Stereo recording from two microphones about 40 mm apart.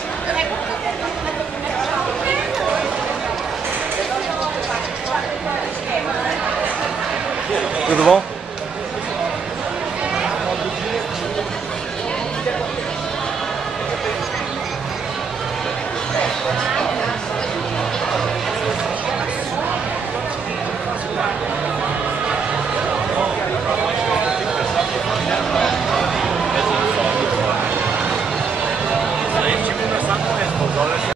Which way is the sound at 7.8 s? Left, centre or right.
Centre.